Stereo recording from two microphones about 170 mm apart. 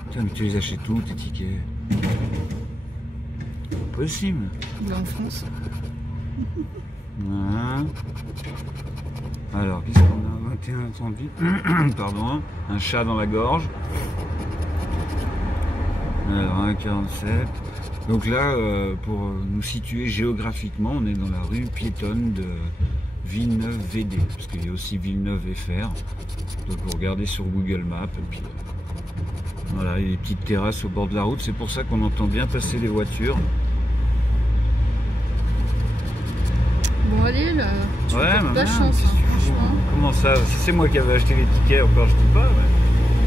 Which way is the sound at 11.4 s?
15° left (ahead or behind).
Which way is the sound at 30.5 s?
10° left (ahead or behind).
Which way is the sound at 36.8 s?
90° right.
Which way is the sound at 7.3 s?
15° left (ahead or behind).